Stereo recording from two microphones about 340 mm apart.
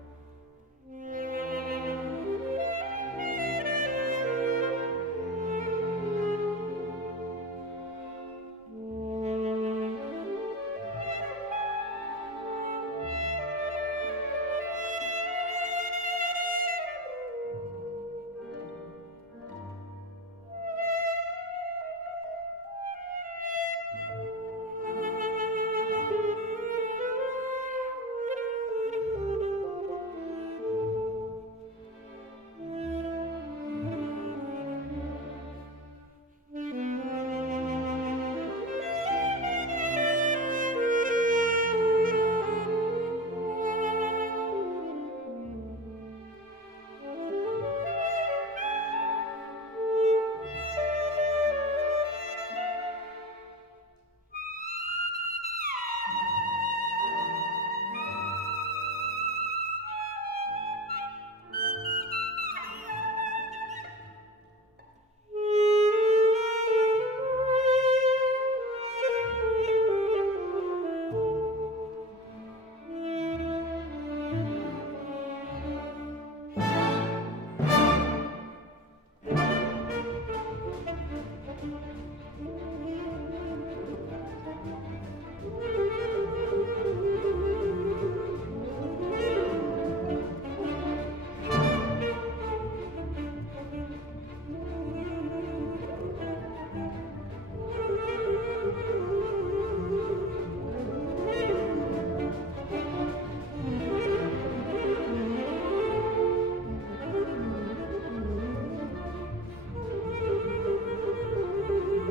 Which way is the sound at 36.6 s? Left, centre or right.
Right.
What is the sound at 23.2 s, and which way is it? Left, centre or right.
Music, right.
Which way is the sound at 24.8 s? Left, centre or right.
Right.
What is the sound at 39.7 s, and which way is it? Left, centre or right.
Music, right.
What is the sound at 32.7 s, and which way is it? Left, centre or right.
Music, centre.